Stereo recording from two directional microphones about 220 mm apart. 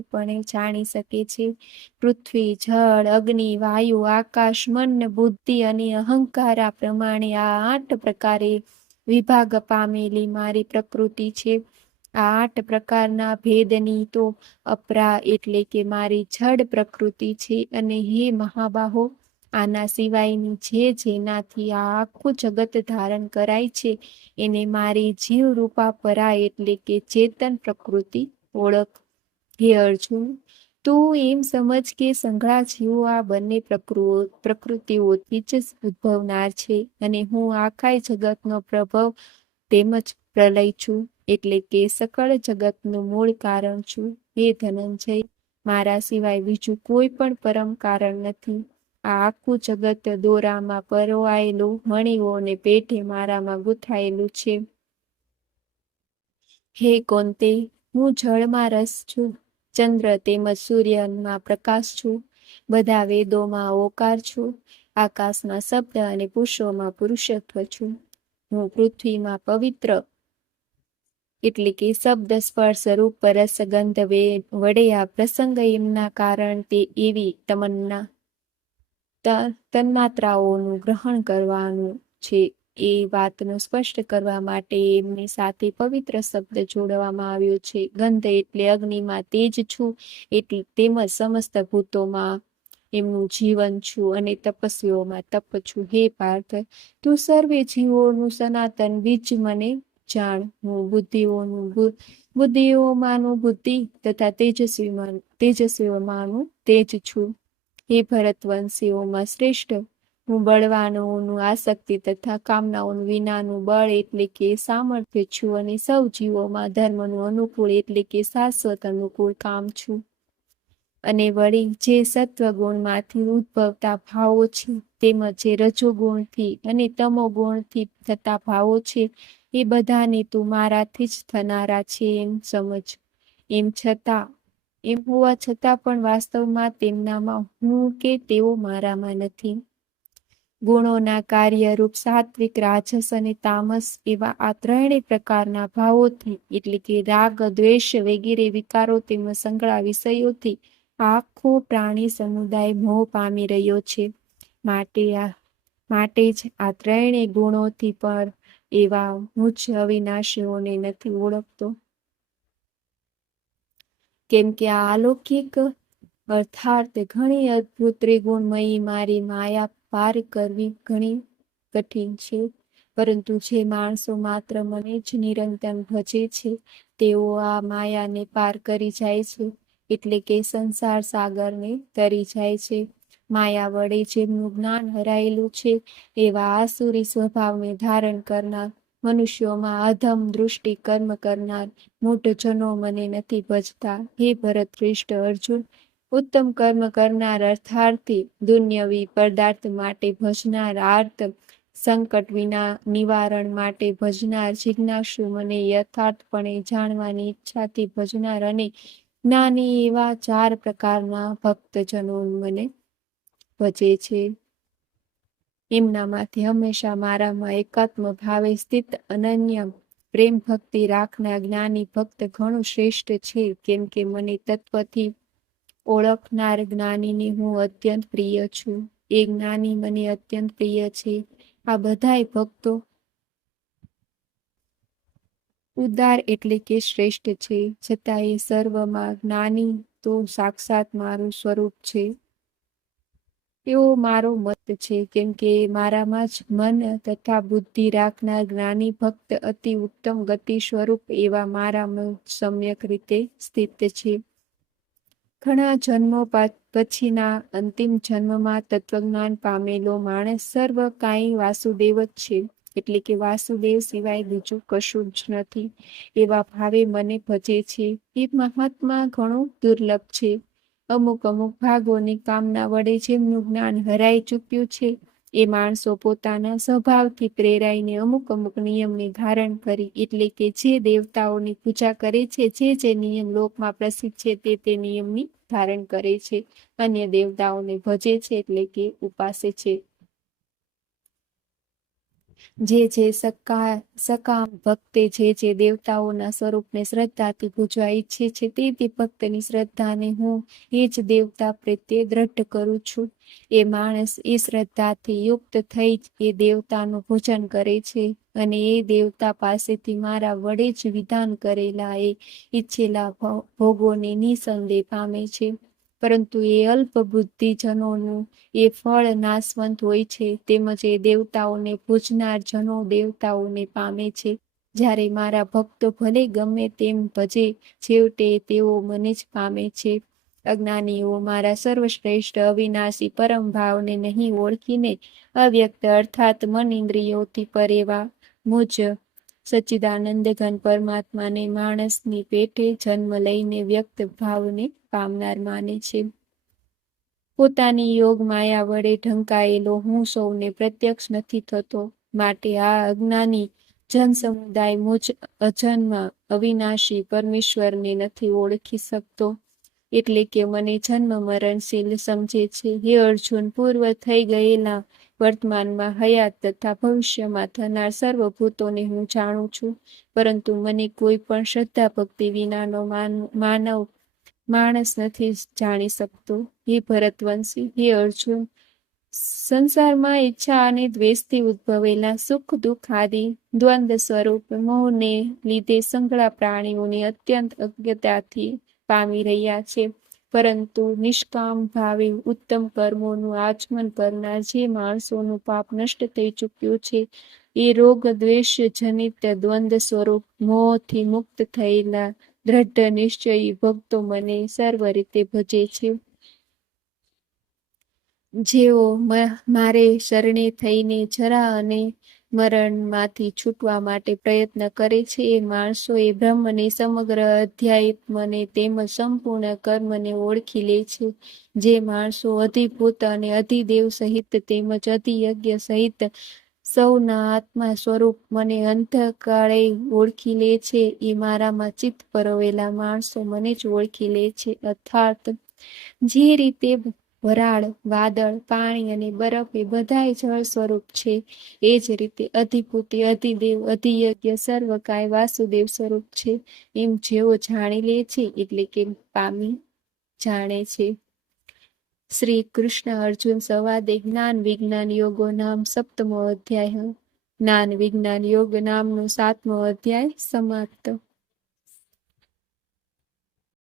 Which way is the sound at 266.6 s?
30° right (ahead or behind).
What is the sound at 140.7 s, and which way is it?
Speech, 30° right (ahead or behind).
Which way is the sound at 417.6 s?
35° right (ahead or behind).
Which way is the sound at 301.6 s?
30° right (ahead or behind).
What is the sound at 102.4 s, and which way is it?
A woman's voice, 30° right (ahead or behind).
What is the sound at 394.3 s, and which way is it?
Speech, 30° right (ahead or behind).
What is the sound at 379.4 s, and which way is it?
A woman's voice, 30° right (ahead or behind).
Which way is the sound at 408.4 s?
35° right (ahead or behind).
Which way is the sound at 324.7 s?
30° right (ahead or behind).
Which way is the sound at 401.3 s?
30° right (ahead or behind).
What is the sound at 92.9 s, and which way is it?
A woman's voice, 30° right (ahead or behind).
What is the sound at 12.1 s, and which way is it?
Speech, 35° right (ahead or behind).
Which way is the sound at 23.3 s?
35° right (ahead or behind).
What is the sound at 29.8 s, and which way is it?
A woman's voice, 30° right (ahead or behind).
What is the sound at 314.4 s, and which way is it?
Speech, 30° right (ahead or behind).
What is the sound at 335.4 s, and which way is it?
Speech, 30° right (ahead or behind).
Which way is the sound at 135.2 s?
30° right (ahead or behind).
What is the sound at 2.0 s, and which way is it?
Speech, 30° right (ahead or behind).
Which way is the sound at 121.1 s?
30° right (ahead or behind).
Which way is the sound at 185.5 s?
25° right (ahead or behind).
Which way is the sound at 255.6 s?
30° right (ahead or behind).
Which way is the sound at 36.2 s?
35° right (ahead or behind).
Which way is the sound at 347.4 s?
30° right (ahead or behind).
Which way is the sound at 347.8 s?
30° right (ahead or behind).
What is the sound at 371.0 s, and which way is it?
Speech, 30° right (ahead or behind).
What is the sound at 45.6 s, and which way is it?
A woman's voice, 35° right (ahead or behind).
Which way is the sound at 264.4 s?
30° right (ahead or behind).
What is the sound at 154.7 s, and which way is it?
Speech, 35° right (ahead or behind).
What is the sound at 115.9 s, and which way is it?
Speech, 30° right (ahead or behind).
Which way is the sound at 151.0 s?
30° right (ahead or behind).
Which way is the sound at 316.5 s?
30° right (ahead or behind).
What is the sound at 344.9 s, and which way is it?
Speech, 25° right (ahead or behind).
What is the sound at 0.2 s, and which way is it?
Speech, 30° right (ahead or behind).